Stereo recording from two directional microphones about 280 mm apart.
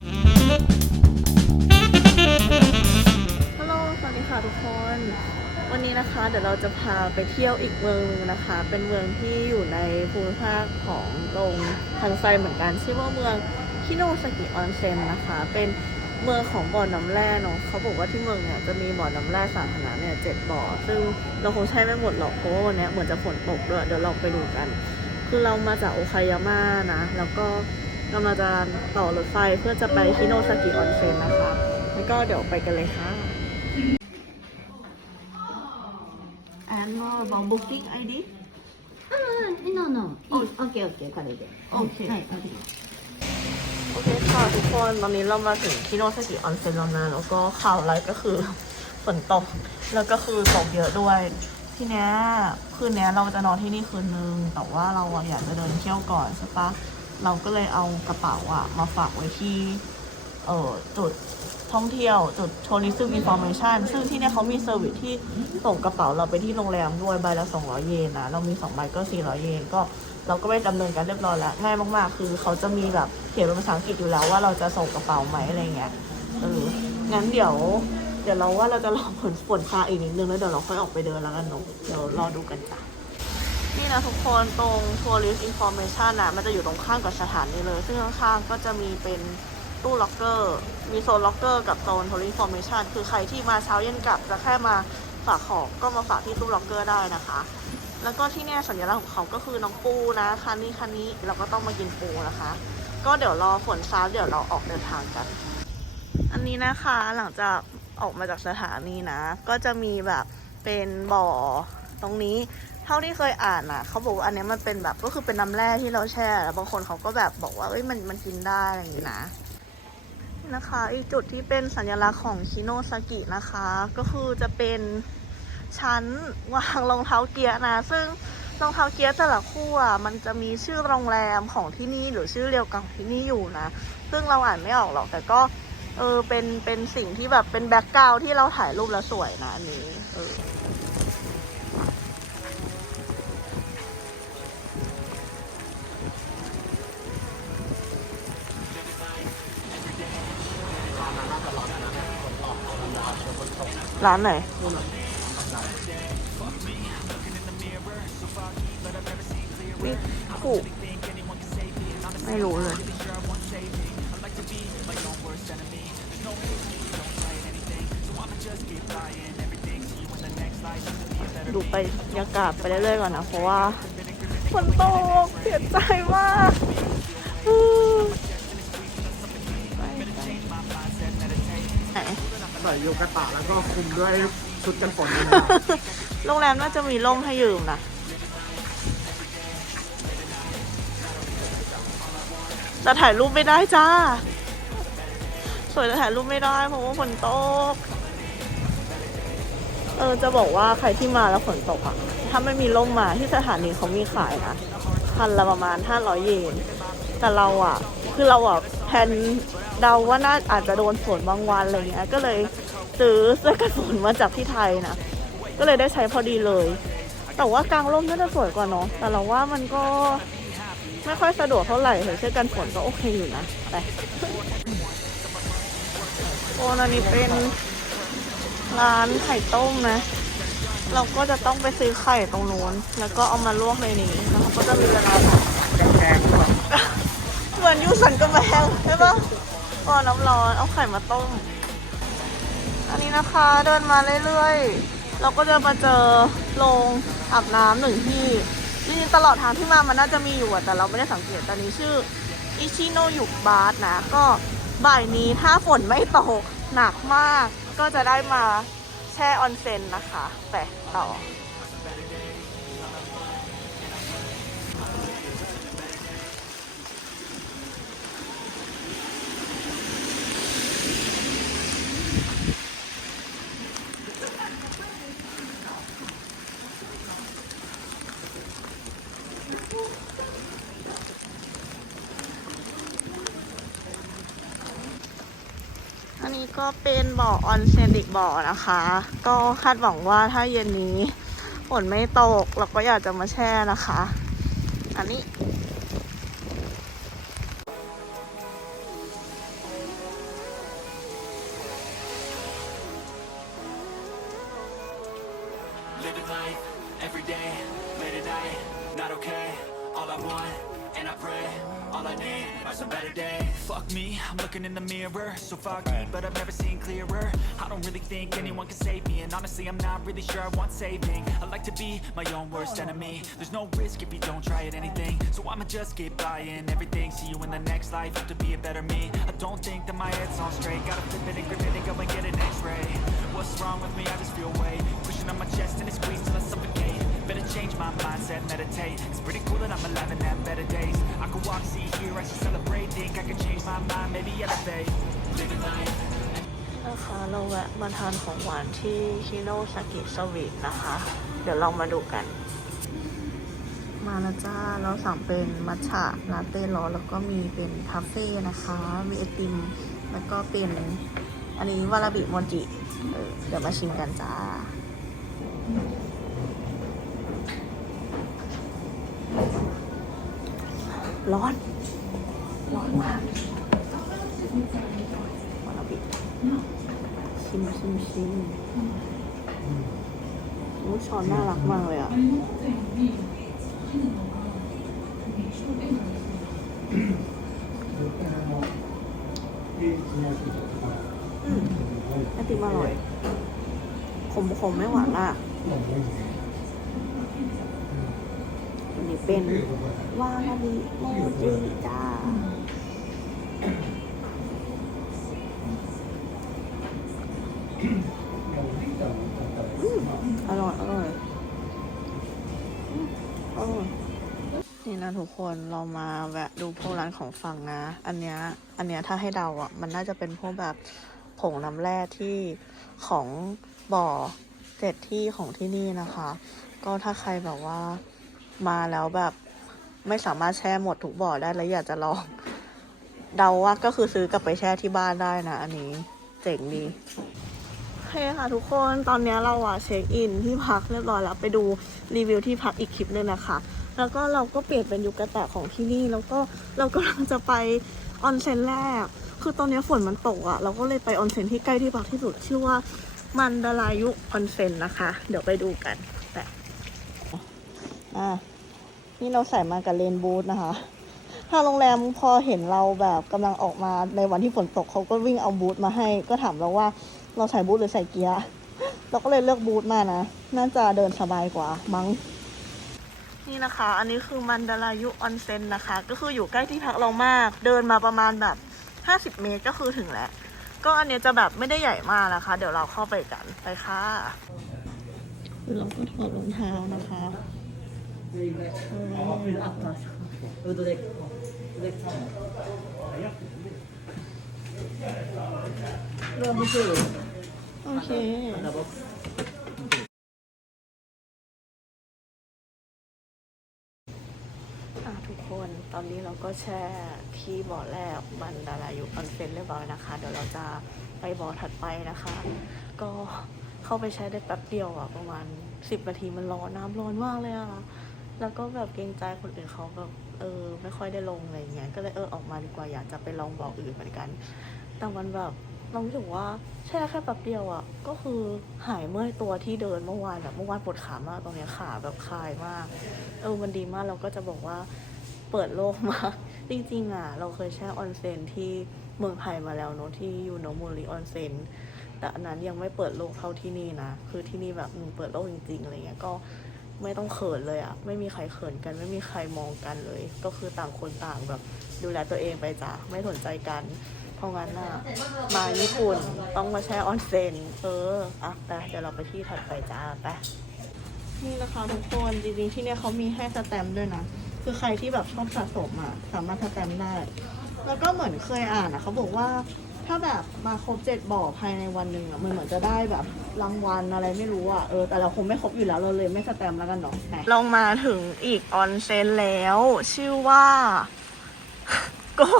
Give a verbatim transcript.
ฮัลโหลสวัสดีค่ะทุกคนวันนี้นะคะเดี๋ยวเราจะพาไปเที่ยวอีกเมืองนึงนะคะเป็นเมืองที่อยู่ในภูมิภาคของตรงคันไซเหมือนกันชื่อว่าเมืองคิโนซากิออนเซ็นนะคะเป็นเมืองของบ่อน้ำแร่เนาะเขาบอกว่าที่เมืองเนี่ยจะมีบ่อน้ำแร่สาธารณะเนี่ยเจ็ดบ่อซึ่งเราคงใช้ไม่หมดหรอกเพราะว่าวันนี้เหมือนจะฝนตกด้วยเดี๋ยวเราไปดูกันคือเรามาจากโอคายาม่านะแล้วก็เรามาจะต่อรถไฟเพื่อจะไปคิโนซากิออนเซ็นนะคะแล้วก็เดี๋ยวไปกันเลยค่ะAnd more about booking アイディー? Uh, no, no. Oh, okay, okay, これで。Okay. はい、OK。โอเคค่ะทุกคนตอนนี้เรามาถึงคิโนซากิออนเซ็นแล้วนะแล้วก็ข่าวอะไรก็คือฝนตกแล้วก็คือตกเยอะด้วยทีเนี้ยคืนนี้เราจะนอนที่นี่คืนนึงแต่ว่าเราอยากจะเดินเที่ยวก่อนใช่ปะเราก็เลยเอากระเป๋าอะมาฝากไว้ที่เอ่อจุดท่องเที่ยวจุด tourism information ซึ่งที่นี่เขามีเซอร์วิสที่ส่งกระเป๋าเราไปที่โรงแรมด้วยใบละสองร้อยเยนนะเรามีสองใบก็สี่ร้อยเยนก็เราก็ไปดำเนินการเรียบร้อยแล้วง่ายมากๆคือเขาจะมีแบบเขียนเป็นภาษาอังกฤษอยู่แล้วว่าเราจะส่งกระเป๋าไหมอะไรเงี้ยเอองั้นเดี๋ยวเดี๋ยวเราว่าเราจะรอผลฝนซาอีกนิดนึงแล้วเดี๋ยวเราค่อยออกไปเดินแล้วกันเนาะเดี๋ยวรอดูกันจ้ะนี่นะทุกคนตรง tourist information นะมันจะอยู่ตรงข้างกับสถานีเลยซึ่งข้างๆก็จะมีเป็นตู้ล็อกเกอร์มีโซนล็อกเกอร์กับโซน tourist information คือใครที่มาเช้าเย็นกลับจะแค่มาฝากของก็มาฝากที่ตู้ล็อกเกอร์ได้นะคะแล้วก็ที่เนี่ยสัญลักษณ์ของเขาก็คือน้องปูนะคันนี้คันนี้เราก็ต้องมากินปูนะคะก็เดี๋ยวรอฝนซาเดี๋ยวเราออกเดินทางกันอันนี้นะคะหลังจากออกมาจากสถานีนะก็จะมีแบบเป็นบ่อตรงนี้เท่าที่เคยอ่านอ่ะเขาบอกว่าอันนี้มันเป็นแบบก็คือเป็นน้ำแร่ที่เราแช่แล้วบางคนเขาก็แบบบอกว่าเอ้ยมันมันกินได้อะไรอย่างนี้นะนะคะอีกจุดที่เป็นสัญลักษณ์ของคิโนซากินะคะก็คือจะเป็นชั้นวางรองเท้าเกียร์นะซึ่งรองเท้าเกียร์แต่ละคู่อ่ะมันจะมีชื่อโรงแรมของที่นี่หรือชื่อเรียวกับที่นี่อยู่นะซึ่งเราอ่านไม่ออกหรอกแต่ก็เออเป็นเป็นสิ่งที่แบบเป็นแบ็คกราวด์ที่เราถ่ายรูปแล้วสวยนะอันนี้เออร้านไหนวิถูกไม่รู้เลยดูไปบรรยากาศไปเรื่อยๆก่อนนะเพราะว่าฝนตกเสียใจมากใส่โยกะตะแล้วก็คุมด้วยชุดกันฝนโรงแรมน่าจะมีร่มให้ยืมนะแต่ถ่ายรูปไม่ได้จ้าสวยแต่ถ่ายรูปไม่ได้เพราะว่าฝนตกเออจะบอกว่าใครที่มาแล้วฝนตกอ่ะถ้าไม่มีร่มมาที่สถานีเขามีขายนะคันละประมาณห้าร้อยเยนแต่เราอ่ะคือเราอ่ะแพนเดาว่าน่าอาจจะโดนฝนบางวันอะไรเงี้ยก็เลยซื้อเสื้อกันฝนมาจากที่ไทยนะก็เลยได้ใช้พอดีเลยแต่ว่ากางร่มน่าจะสวยกว่าเนาะแต่เราว่ามันก็ไม่ค่อยสะดวกเท่าไหร่เสื้อกันฝนก็โอเคอยู่นะไปโอ้อันนี้เป็นร้านไข่ต้มนะเราก็จะต้องไปซื้อไข่ตรงนู้นแล้วก็เอามาลวกในนี้แล้วเขาก็จะมีเวลาแพงๆด้วยเหมือนยูสันกำแพงใช่ปะก็น้ำร้อนเอาไข่มาต้มอันนี้นะคะเดินมาเรื่อยๆเราก็จะมาเจอโรงอาบน้ำหนึ่งที่จริงๆตลอดทางที่มามันน่าจะมีอยู่แต่เราไม่ได้สังเกตตอนนี้ชื่ออิชิโนยุบาร์นะก็บ่ายนี้ถ้าฝนไม่ตกหนักมากก็จะได้มาแช่ออนเซ็นนะคะไปต่ออันนี้ก็เป็นบ่อออนเซ็นอีกบ่อนะคะก็คาดหวังว่าถ้าเย็นนี้ฝนไม่ตกเราก็อยากจะมาแช่นะคะอันนี้ Living life, every day, late at night, not okay. All I want, and I pray, all I need are some better days. Fuck me, I'm looking in the mirror, so foggy, but I've never seen clearer. I don't really think anyone can save me, and honestly I'm not really sure I want saving. I like to be my own worst enemy. There's no risk if you don't try at anything, so I'ma just get buying everything. See you in the next life, have to be a better me. I don't think that my head's on straight, gotta flip it and grip it and go and get an x-ray. What's wrong with me? I just feel weight pushing on my chest and it squeezes till I suffocate. Better change my mindset, meditate. It's pretty cool that I'm alive and have better days. I could walk, see, hear, I should celebrate. Think I could change my mind, maybe elevate. Living life. นะคะเราแวะมาทานของหวานที่คิโนซากิสวีทนะคะเดี๋ยวลองมาดูกันมาแล้วจ้าเราสั่งเป็นมัทฉะลาเต้ร้อนแล้วก็มีเป็นคาเฟ่นะคะมีไอติมแล้วก็เป็นอันนี้วาราบิโมจิเออเดี๋ยวมาชิมกันจ้าร้อนร้อนมากวาราบิชิมชิมชิมลูกช้อนน่ารักมากเลยอ่ะไอติมอร่อยขมๆไม่หวานอ่ะอันนี้เป็นวาราบิโมจิจ้าอร่อยอร่อยอร่อยนี่นะทุกคนเรามาแวะดูพวกร้านของฝากนะอันเนี้ยอันเนี้ยถ้าให้เดาอ่ะมันน่าจะเป็นพวกแบบผงน้ำแร่ที่ของบ่อเจ็ดที่ของที่นี่นะคะก็ถ้าใครแบบว่ามาแล้วแบบไม่สามารถแช่หมดทุกบ่อได้แล้วอยากจะลองเดาว่าก็คือซื้อกลับไปแช่ที่บ้านได้นะอันนี้เจ๋งดีโอเคค่ะทุกคนตอนนี้เราอะเช็คอินที่พักเรียบร้อยแล้วไปดูรีวิวที่พักอีกคลิปนึงนะคะแล้วก็เราก็เปลี่ยนเป็นยูกะตะของที่นี่แล้วก็เราก็จะไปออนเซ็นแรกคือตอนนี้ฝนมันตกอะเราก็เลยไปออนเซ็นที่ใกล้ที่พักที่สุดชื่อว่ามันดารายุออนเซ็นนะคะเดี๋ยวไปดูกันแต่อ่านี่เราใส่มากับเลนบูทนะคะถ้าโรงแรมพอเห็นเราแบบกำลังออกมาในวันที่ฝนตกเขาก็วิ่งเอาบูทมาให้ก็ถามเราว่าเราใส่บูทหรือใส่เกียร์เราก็เลยเลือกบูทมานะน่าจะเดินสบายกว่ามั้งนี่นะคะอันนี้คือมันดารายุออนเซ็นนะคะก็คืออยู่ใกล้ที่พักเรามากเดินมาประมาณแบบห้าสิบเมตรก็คือถึงแล้วก็อันนี้จะแบบไม่ได้ใหญ่มากนะคะเดี๋ยวเราเข้าไปกันไปค่ะเราก็ถอดรองเท้านะคะเริ่มไม่ถูกโอเคทุกคนตอนนี้เราก็แช่ที่บ่อแรกมันดารายุออนเซ็นเรียบร้อยนะคะเดี๋ยวเราจะไปบ่อถัดไปนะคะก็เข้าไปแช่ได้แป๊บเดียวอ่ะประมาณสิบนาทีมันร้อนน้ำร้อนมากเลยอ่ะแล้วก็แบบเกรงใจคนอื่นเขาแบบเออไม่ค่อยได้ลงอะไรเงี้ยก็เลยเออออกมาดีกว่าอยากจะไปลองบ่ออื่นเหมือนกันแต่มันแบบเรารู้สึกว่าแช่แค่แป๊บเดียวอ่ะก็คือหายเมื่อยตัวที่เดินเมื่อวานแบบเมื่อวานปวดขามากตรงนี้ขาแบบคลายมากเออมันดีมากเราก็จะบอกว่าเปิดโลกมากจริงๆอ่ะเราเคยแช่ออนเซ็นที่เมืองไทยมาแล้วเนอะที่ยูโนโมริออนเซ็นแต่อันนั้นยังไม่เปิดโลกเท่าที่นี่นะคือที่นี่แบบเปิดโลกจริงๆอะไรเงี้ยก็ไม่ต้องเขินเลยอ่ะไม่มีใครเขินกันไม่มีใครมองกันเลยก็คือต่างคนต่างแบบดูแลตัวเองไปจ้ะไม่สนใจกันเพราะงั้นน่ะมาญี่ปุ่นต้องมาแช่ออนเซ็นเอออ่ะแต่เดี๋ยวเราไปที่ถัดไปจ้าไปนี่นะคะทุกคนจริงๆที่เนี่ยเขามีให้สแตมป์ด้วยนะคือใครที่แบบชอบสะสมอ่ะสามารถสแตมป์ได้แล้วก็เหมือนเคยอ่านอ่ะเขาบอกว่าถ้าแบบมาครบเจ็ดบ่อภายในวันหนึ่งอ่ะมันเหมือนจะได้แบบรางวัลอะไรไม่รู้อ่ะเออแต่เราคงไม่ครบอยู่แล้วเราเลยไม่สแตมป์แล้วกันเนาะลงมาถึงอีกออนเซ็นแล้วชื่อว่าโก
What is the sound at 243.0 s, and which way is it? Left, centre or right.
Speech, centre.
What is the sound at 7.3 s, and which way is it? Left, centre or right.
Speech, centre.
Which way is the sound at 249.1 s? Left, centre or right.
Centre.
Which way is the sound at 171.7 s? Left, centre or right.
Centre.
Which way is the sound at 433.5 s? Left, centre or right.
Centre.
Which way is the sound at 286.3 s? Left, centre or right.
Centre.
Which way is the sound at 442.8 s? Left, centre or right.
Centre.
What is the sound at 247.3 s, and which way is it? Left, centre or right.
Speech, centre.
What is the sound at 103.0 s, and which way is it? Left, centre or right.
Speech, centre.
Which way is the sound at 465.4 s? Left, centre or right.
Centre.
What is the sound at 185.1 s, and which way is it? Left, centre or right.
Speech, centre.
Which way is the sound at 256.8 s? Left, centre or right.
Centre.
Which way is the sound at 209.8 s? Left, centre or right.
Centre.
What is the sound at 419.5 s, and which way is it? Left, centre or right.
Speech, centre.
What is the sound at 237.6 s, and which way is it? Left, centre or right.
Speech, centre.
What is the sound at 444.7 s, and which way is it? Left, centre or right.
A woman's voice, centre.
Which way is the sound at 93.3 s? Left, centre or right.
Centre.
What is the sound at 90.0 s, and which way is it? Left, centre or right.
Speech, left.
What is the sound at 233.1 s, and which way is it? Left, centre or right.
Speech, centre.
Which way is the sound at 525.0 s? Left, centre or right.
Centre.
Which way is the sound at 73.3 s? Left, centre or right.
Centre.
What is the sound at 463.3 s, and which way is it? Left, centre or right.
A woman's voice, centre.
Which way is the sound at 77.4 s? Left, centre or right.
Centre.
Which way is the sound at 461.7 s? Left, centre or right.
Centre.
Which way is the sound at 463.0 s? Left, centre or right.
Centre.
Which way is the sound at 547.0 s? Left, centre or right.
Centre.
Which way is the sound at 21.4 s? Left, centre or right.
Centre.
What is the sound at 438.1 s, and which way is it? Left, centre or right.
Speech, centre.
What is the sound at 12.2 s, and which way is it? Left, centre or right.
Speech, centre.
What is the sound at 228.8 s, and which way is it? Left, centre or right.
Speech, centre.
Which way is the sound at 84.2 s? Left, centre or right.
Left.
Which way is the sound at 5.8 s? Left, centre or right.
Centre.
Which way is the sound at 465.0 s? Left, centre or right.
Centre.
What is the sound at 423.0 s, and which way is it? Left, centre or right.
Speech, centre.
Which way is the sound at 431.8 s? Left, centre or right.
Centre.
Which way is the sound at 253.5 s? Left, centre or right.
Centre.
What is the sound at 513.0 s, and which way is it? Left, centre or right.
A woman's voice, centre.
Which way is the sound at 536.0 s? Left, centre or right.
Centre.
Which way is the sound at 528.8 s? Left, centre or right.
Centre.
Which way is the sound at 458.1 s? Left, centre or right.
Centre.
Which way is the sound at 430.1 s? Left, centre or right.
Centre.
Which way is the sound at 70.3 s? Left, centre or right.
Centre.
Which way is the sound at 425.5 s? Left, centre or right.
Centre.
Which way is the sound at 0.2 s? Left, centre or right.
Centre.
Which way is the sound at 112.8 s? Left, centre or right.
Centre.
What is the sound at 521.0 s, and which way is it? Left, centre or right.
A woman's voice, centre.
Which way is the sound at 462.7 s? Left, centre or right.
Centre.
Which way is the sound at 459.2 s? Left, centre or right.
Centre.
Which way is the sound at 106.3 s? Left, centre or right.
Centre.